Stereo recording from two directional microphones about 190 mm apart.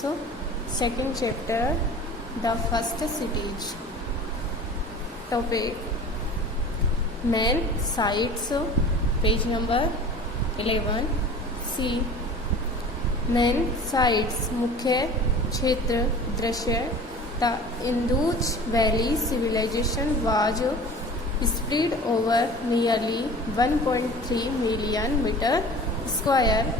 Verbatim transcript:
So second chapter, the first stage. Topic main sites, page number eleven. C. main sites मुख्य क्षेत्र दृश्य. The Indus Valley civilization was spread over nearly one point three million meter square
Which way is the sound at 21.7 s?
20° left (ahead or behind).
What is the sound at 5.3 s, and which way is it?
Speech, 20° left (ahead or behind).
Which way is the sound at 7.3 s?
20° left (ahead or behind).